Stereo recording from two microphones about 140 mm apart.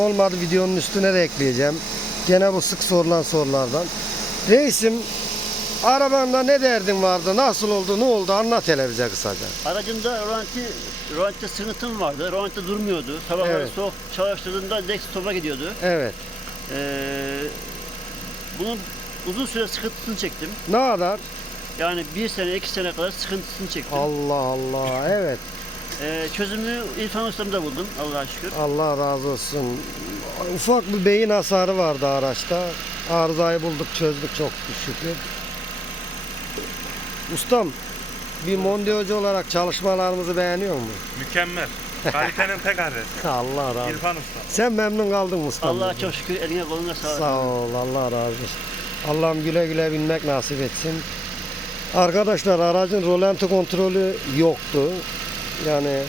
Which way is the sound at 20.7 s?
10° left (ahead or behind).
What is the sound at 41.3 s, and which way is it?
Speech, centre (ahead or behind).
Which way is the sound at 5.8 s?
10° left (ahead or behind).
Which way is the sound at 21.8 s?
Centre (ahead or behind).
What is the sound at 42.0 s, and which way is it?
Speech, 10° left (ahead or behind).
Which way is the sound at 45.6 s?
Centre (ahead or behind).